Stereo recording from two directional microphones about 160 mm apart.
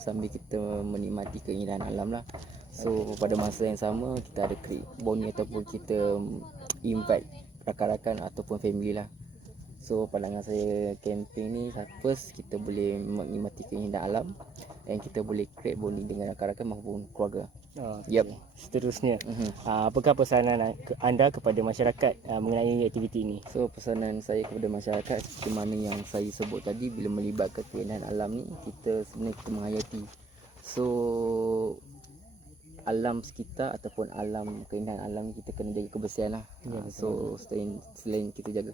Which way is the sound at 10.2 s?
30° right (ahead or behind).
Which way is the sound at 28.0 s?
40° right (ahead or behind).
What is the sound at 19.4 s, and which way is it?
Speech, 30° right (ahead or behind).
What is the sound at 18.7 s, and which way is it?
Speech, 40° right (ahead or behind).